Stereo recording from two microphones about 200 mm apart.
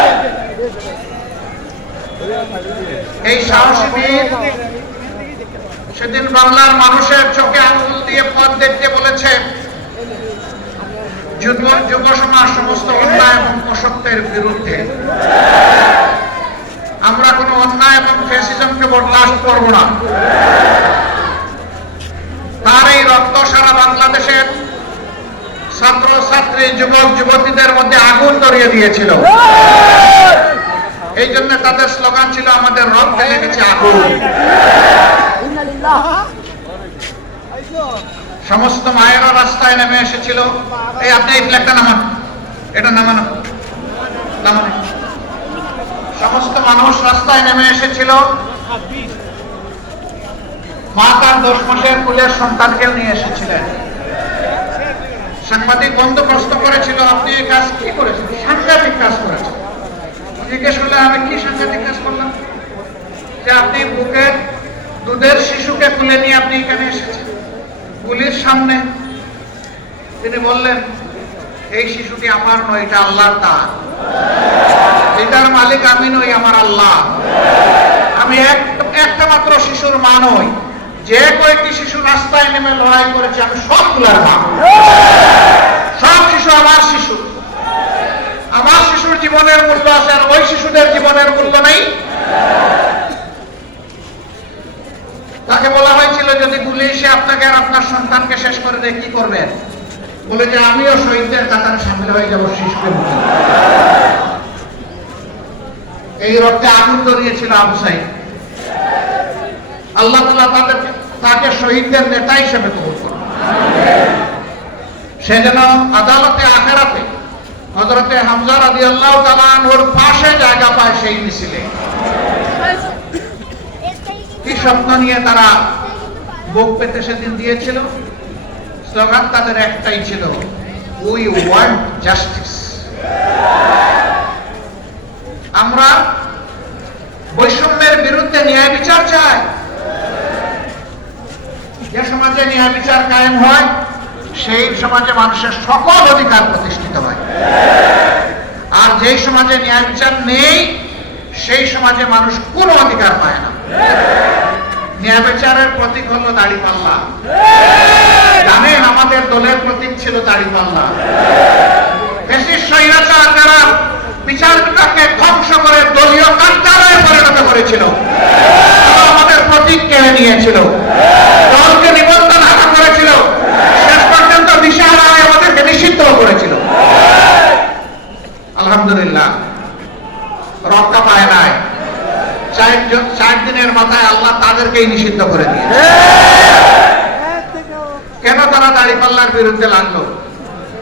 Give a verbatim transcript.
এই সাহসী বীর সেদিন বাংলার মানুষের চোখে আঙুল দিয়ে পথ দেখতে বলেছে, যুব যুব সমাজ সমস্ত অন্যায় এবং অসত্যের বিরুদ্ধে। আমরা কোনো অন্যায় এবং ফ্যাসিজমকে বরদাস্ত করব না। তার এই রক্ত সারা বাংলাদেশের ছাত্র ছাত্রী যুবক যুবতীদের মধ্যে আগুন ধরিয়ে দিয়েছিল। এই জন্য তাদের স্লোগান ছিল, আমাদের রক্তে লেগেছে আগুন। সমস্ত মায়েরা রাস্তায় নেমে এসেছিল। এই আপনি এই ফ্ল্যাগটা নামান, এটা নামানো নামানো। সমস্ত মানুষ রাস্তায় নেমে এসেছিল। মা তার দশ মাসের কুলের সন্তানকেও নিয়ে এসেছিলেন। সাংবাদিক বন্ধু প্রশ্ন করেছিল, আপনি এই কাজ কি করেছেন? সাংঘাতিক কাজ করেছেন। জিজ্ঞেস করলে, আমি কি সাংঘাতিক কাজ করলাম? যে আপনি বুকের দুধের শিশুকে কুলে নিয়ে আপনি এখানে এসেছেন পুলিশ সামনে। তিনি বললেন, এই শিশুটি আমার নয়, এটা আল্লাহর দান। এটার মালিক আমি নই, আমার আল্লাহ। আমি একটা মাত্র শিশুর মা নই। যে কয়েকটি শিশু রাস্তায় নেমে লড়াই করেছে, আমি সবগুলোর মা। সব শিশু আমার শিশু। আমার শিশুর জীবনের মূল্য আছে, আর ওই শিশুদের জীবনের মূল্য নেই। তাকে বলা হয়েছিল, যদি পুলিশে আপনাকে আর আপনার সন্তানকে শেষ করে দেয় কি করবেন? বলে যে আমিও শহীদদের কাতারে সামিল হয়ে যাব শিশুকে। এই রক্তে আগুন ধরিয়েছিল আবু সাইদ। আল্লাহ তাআলা তাদের তাকে শহীদদের নেতা হিসেবে কবুল করুন। সে যেন আদালতে আখিরাতে হযরতে হামজা রাদিয়াল্লাহু তাআলা আনহুর পাশে জায়গা পায় সেই মিছিলে। কি স্বপ্ন নিয়ে তারা বুক পেতে সেদিন দিয়েছিল? স্লোগান তাদের একটাই ছিল, উই ওয়ান্ট জাস্টিস। আমরা বৈষম্যের বিরুদ্ধে ন্যায় বিচার চাই। যে সমাজে ন্যায় বিচার কায়েম হয়, সেই সমাজে মানুষের সকল অধিকার প্রতিষ্ঠিত হয়। আর যেই সমাজে ন্যায় বিচার নেই, সেই সমাজে মানুষ কোনো অধিকার পায় না। ন্যায় বিচারের প্রতীক হল দাড়িপাল্লা। জানেন, আমাদের দলের প্রতীক ছিল দাড়িপাল্লা। ফ্যাসিস্ট স্বৈরাচার যারা বিচার বিভাগকে ধ্বংস করে দলীয় কার্যালয়ে পরিণত করেছিল, তারা আমাদের প্রতীক কেড়ে নিয়েছিল, দলকে নিবন্ধন হারা করেছিল, শেষ পর্যন্ত দিশাহারায় আমাদেরকে নিষিদ্ধ করেছিল। আলহামদুলিল্লাহ, রক্ষা পায় নাই। চার দিনের মাথায় আল্লাহ তাদেরকেই নিষিদ্ধ করে দিয়েছে। কেন তারা দাড়িপাল্লার বিরুদ্ধে লাগলো?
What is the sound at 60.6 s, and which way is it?
A man's voice, 55° left (ahead or behind).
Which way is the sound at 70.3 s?
55° left (ahead or behind).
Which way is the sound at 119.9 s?
55° left (ahead or behind).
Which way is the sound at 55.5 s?
55° left (ahead or behind).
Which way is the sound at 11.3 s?
55° left (ahead or behind).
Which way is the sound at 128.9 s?
55° left (ahead or behind).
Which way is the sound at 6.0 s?
55° left (ahead or behind).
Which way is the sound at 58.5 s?
60° left (ahead or behind).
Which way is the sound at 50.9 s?
40° right (ahead or behind).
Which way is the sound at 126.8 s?
55° left (ahead or behind).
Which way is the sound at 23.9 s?
60° left (ahead or behind).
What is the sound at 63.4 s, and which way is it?
A man's voice, 55° left (ahead or behind).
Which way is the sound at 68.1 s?
55° left (ahead or behind).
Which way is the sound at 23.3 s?
55° left (ahead or behind).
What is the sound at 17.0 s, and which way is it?
A man's voice, 55° left (ahead or behind).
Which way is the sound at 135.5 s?
60° left (ahead or behind).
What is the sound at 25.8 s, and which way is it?
A man's voice, 55° left (ahead or behind).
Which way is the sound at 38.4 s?
55° left (ahead or behind).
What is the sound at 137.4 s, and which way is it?
A man's voice, 55° left (ahead or behind).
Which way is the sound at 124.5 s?
55° left (ahead or behind).